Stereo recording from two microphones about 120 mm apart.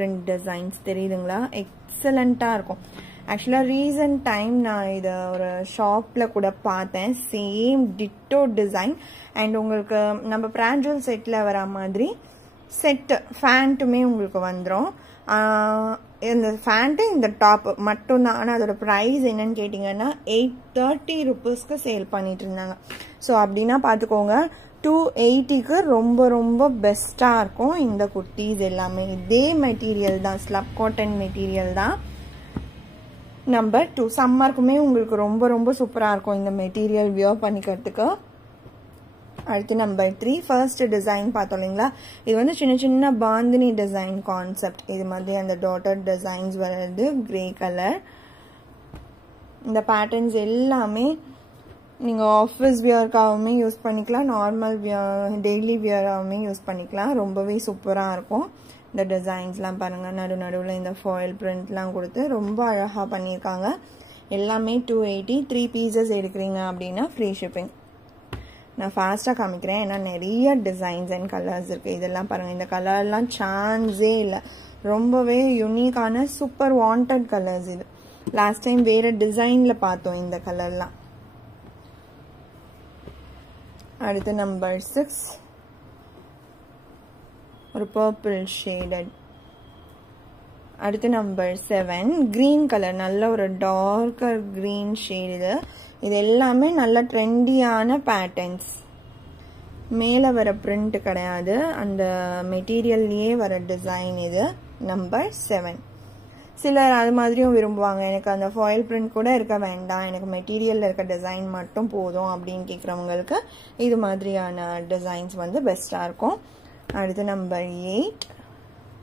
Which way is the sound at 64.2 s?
40° right (ahead or behind).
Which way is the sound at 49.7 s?
35° right (ahead or behind).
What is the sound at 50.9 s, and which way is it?
A woman's voice, 20° right (ahead or behind).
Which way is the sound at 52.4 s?
10° right (ahead or behind).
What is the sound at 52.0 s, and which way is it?
Speech, centre (ahead or behind).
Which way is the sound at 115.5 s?
25° right (ahead or behind).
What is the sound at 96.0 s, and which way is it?
A woman's voice, 35° right (ahead or behind).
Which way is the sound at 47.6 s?
20° right (ahead or behind).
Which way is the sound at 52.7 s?
30° right (ahead or behind).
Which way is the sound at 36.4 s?
20° left (ahead or behind).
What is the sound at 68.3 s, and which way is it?
A woman's voice, 20° right (ahead or behind).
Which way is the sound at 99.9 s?
30° right (ahead or behind).